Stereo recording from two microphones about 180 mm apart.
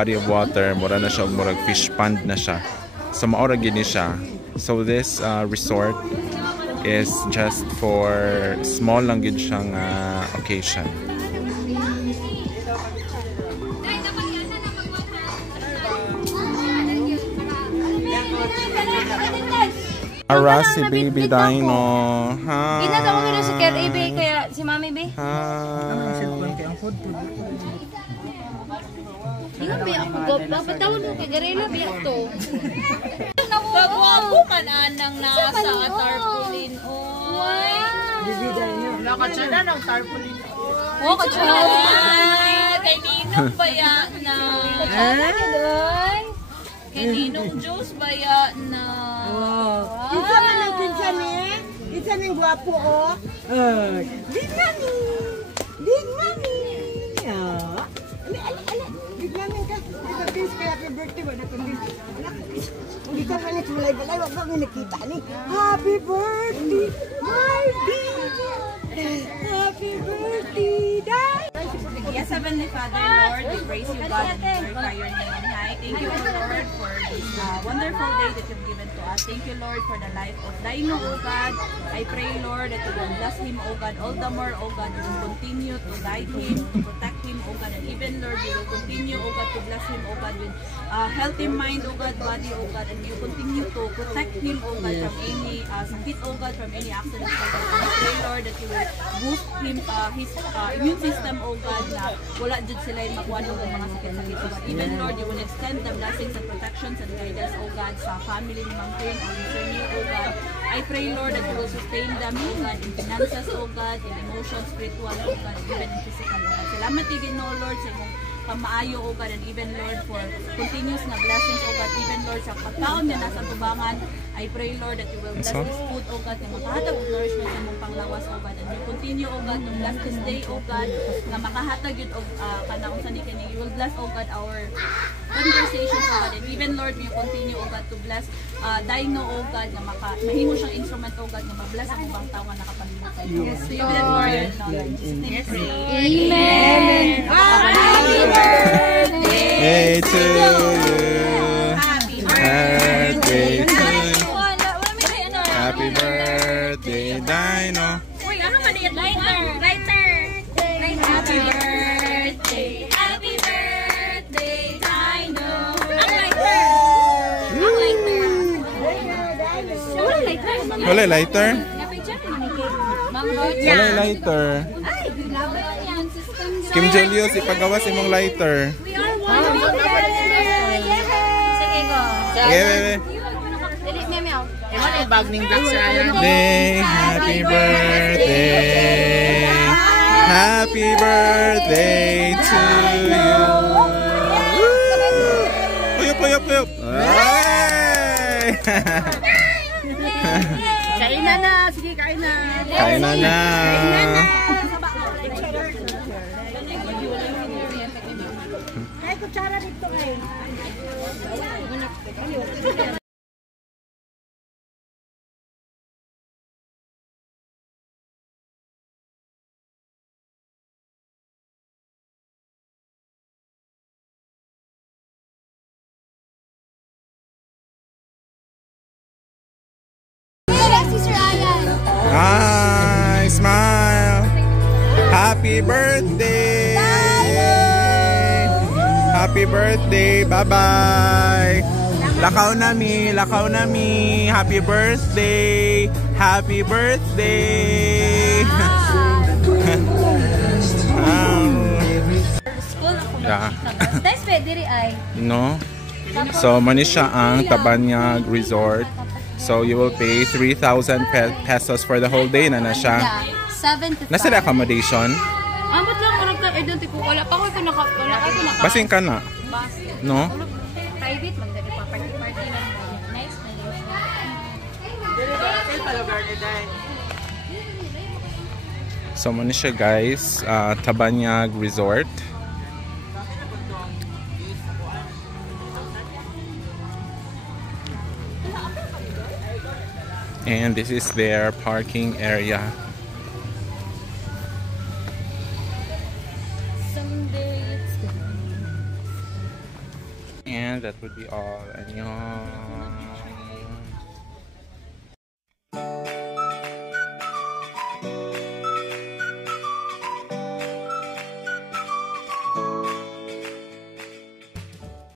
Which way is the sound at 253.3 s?
Centre (ahead or behind).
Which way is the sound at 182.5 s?
Centre (ahead or behind).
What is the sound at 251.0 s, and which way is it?
Music, 10° right (ahead or behind).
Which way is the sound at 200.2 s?
5° left (ahead or behind).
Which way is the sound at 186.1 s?
Centre (ahead or behind).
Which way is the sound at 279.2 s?
5° right (ahead or behind).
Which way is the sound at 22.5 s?
Centre (ahead or behind).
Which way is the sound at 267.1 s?
50° right (ahead or behind).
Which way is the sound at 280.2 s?
25° right (ahead or behind).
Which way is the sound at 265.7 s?
90° right.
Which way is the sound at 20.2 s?
10° right (ahead or behind).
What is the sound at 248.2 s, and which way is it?
Music, 35° left (ahead or behind).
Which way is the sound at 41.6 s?
40° left (ahead or behind).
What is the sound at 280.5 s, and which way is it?
Speech, 5° right (ahead or behind).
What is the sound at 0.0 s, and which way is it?
Speech, 5° left (ahead or behind).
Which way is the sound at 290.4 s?
Centre (ahead or behind).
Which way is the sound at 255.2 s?
Centre (ahead or behind).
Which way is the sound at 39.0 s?
60° left (ahead or behind).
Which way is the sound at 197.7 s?
Centre (ahead or behind).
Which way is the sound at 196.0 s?
Centre (ahead or behind).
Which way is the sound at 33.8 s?
40° left (ahead or behind).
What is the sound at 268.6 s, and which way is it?
Speech, 5° right (ahead or behind).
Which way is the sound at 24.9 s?
Centre (ahead or behind).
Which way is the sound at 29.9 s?
90° right.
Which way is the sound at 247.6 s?
5° right (ahead or behind).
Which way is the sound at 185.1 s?
85° right.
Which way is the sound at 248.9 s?
20° left (ahead or behind).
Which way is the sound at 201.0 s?
90° right.